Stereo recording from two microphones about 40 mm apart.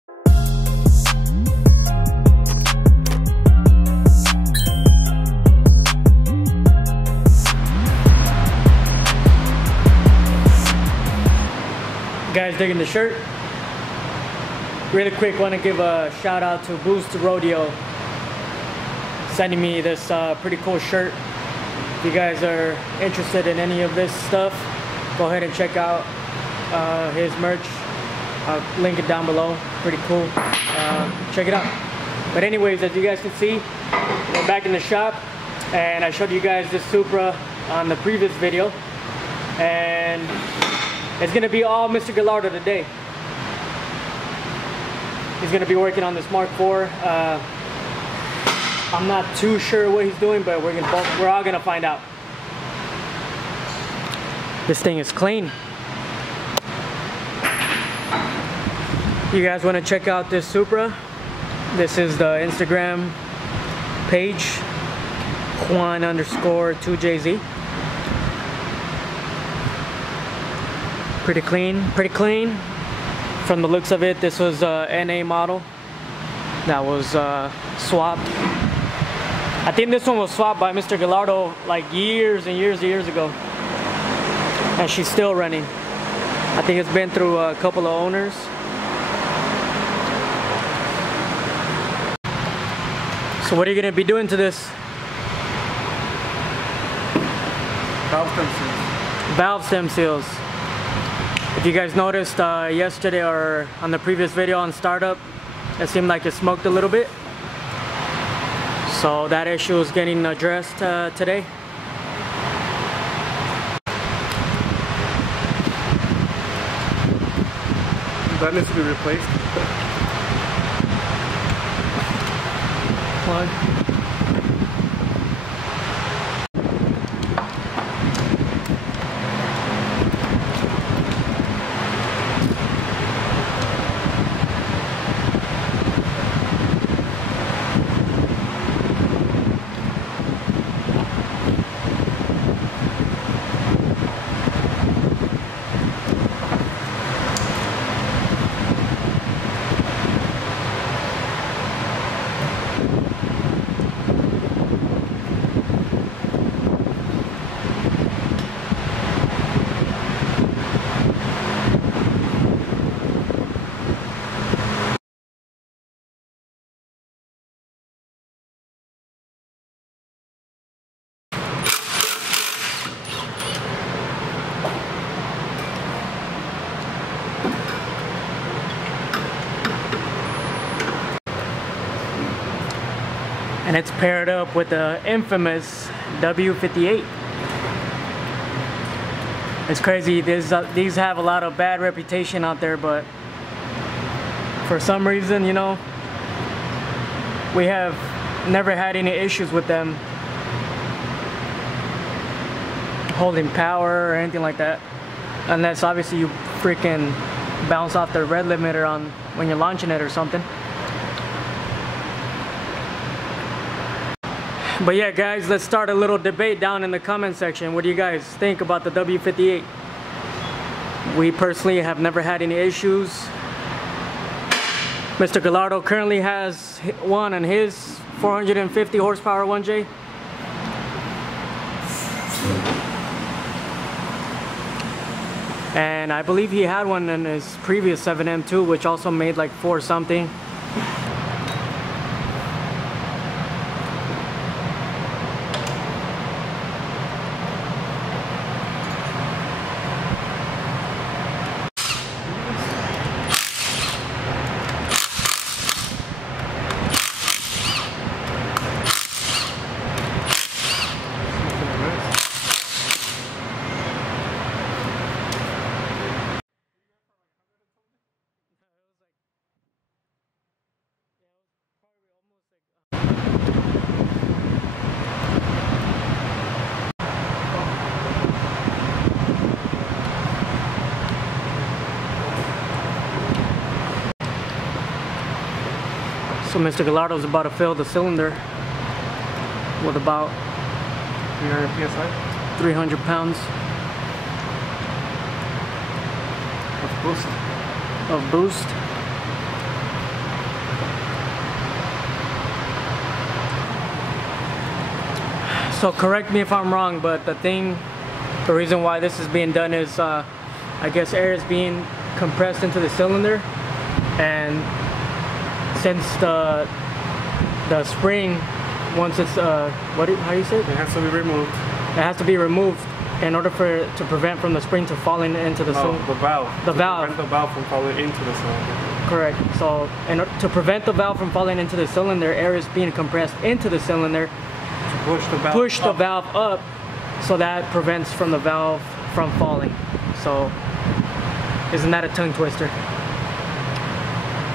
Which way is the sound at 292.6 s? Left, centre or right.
Centre.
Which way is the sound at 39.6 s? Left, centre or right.
Right.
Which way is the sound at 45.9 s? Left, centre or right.
Centre.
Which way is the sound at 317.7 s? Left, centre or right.
Centre.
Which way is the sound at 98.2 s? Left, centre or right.
Centre.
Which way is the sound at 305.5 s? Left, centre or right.
Centre.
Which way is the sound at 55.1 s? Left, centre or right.
Centre.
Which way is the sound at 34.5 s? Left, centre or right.
Centre.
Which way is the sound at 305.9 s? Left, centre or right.
Centre.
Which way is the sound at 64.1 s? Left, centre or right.
Centre.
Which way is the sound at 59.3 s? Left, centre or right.
Centre.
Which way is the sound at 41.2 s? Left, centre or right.
Centre.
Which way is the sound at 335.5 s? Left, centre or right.
Centre.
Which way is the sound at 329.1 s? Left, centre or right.
Centre.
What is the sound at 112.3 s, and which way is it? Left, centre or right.
Vehicle, right.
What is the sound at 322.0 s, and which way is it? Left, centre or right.
Speech, centre.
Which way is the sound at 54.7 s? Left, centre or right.
Right.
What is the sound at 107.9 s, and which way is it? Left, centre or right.
Vehicle, right.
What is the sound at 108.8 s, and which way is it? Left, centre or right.
Speech, centre.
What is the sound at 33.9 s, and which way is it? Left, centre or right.
Hammer, centre.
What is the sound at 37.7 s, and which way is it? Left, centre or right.
Speech, centre.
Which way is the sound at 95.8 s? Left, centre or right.
Left.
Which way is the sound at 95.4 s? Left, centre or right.
Centre.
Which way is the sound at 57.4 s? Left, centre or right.
Centre.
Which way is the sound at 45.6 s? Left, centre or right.
Centre.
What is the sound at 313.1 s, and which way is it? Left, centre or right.
Speech, centre.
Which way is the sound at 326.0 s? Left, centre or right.
Right.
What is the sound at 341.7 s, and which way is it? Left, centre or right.
Speech, centre.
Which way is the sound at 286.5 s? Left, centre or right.
Centre.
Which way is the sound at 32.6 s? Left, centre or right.
Right.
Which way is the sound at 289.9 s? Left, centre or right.
Centre.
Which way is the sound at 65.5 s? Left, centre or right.
Centre.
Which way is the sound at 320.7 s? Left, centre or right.
Right.